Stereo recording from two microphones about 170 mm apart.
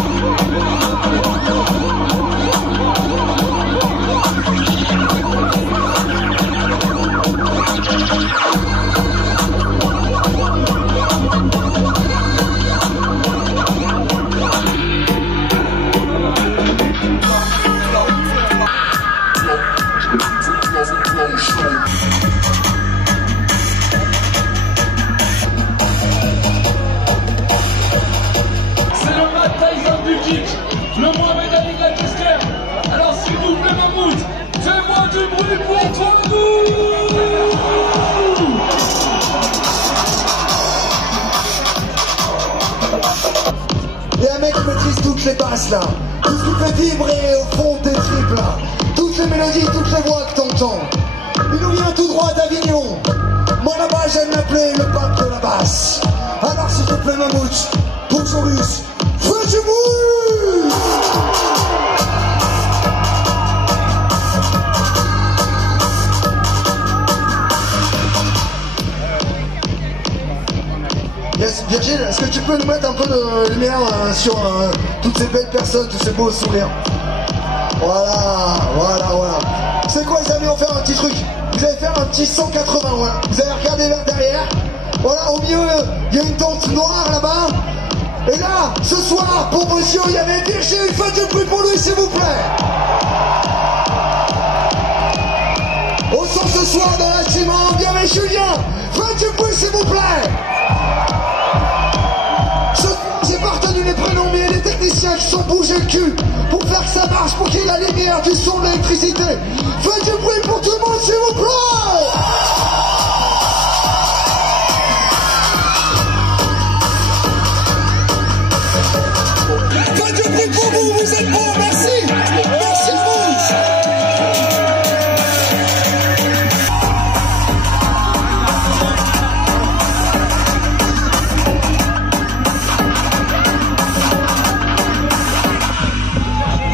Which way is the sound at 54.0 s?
40° right (ahead or behind).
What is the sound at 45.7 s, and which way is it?
Speech, 40° right (ahead or behind).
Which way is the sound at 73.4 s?
20° right (ahead or behind).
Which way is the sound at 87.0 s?
25° right (ahead or behind).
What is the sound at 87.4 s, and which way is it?
Speech, 45° right (ahead or behind).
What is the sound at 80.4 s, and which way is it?
Speech, 45° right (ahead or behind).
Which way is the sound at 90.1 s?
30° right (ahead or behind).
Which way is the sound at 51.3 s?
40° right (ahead or behind).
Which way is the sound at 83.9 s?
45° right (ahead or behind).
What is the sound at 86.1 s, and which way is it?
Speech, 45° right (ahead or behind).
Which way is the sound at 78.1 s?
20° right (ahead or behind).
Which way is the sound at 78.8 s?
45° right (ahead or behind).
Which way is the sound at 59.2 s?
40° right (ahead or behind).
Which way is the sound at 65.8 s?
20° right (ahead or behind).